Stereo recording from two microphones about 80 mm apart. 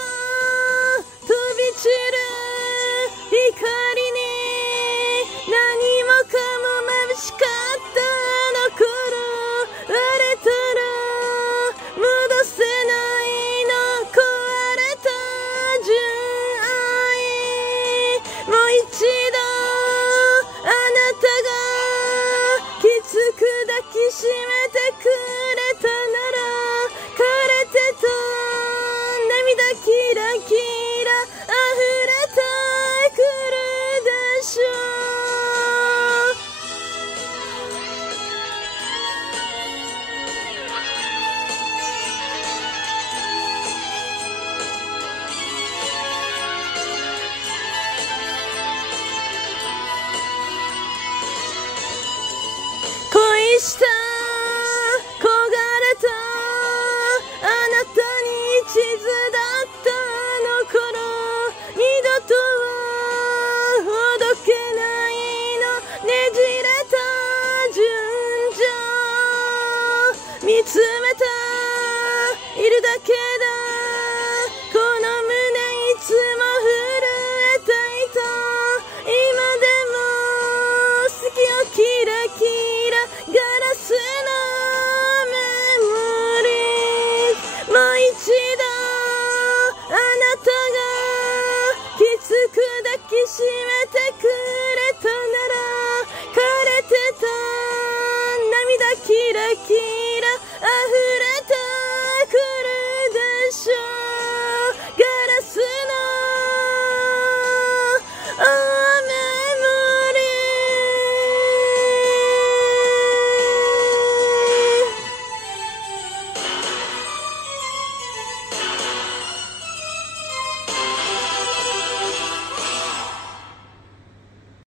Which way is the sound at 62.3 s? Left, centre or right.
Left.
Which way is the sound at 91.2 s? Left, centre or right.
Centre.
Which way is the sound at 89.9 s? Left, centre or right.
Left.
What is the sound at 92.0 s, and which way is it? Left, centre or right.
Music, left.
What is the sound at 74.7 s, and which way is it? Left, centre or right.
Music, centre.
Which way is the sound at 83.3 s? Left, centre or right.
Left.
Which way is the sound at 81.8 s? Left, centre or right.
Centre.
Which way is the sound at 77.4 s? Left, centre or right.
Centre.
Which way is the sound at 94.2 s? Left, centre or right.
Centre.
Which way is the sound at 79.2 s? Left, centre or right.
Left.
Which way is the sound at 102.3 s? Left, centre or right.
Centre.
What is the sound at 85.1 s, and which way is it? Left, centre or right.
Music, centre.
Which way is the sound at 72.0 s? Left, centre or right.
Left.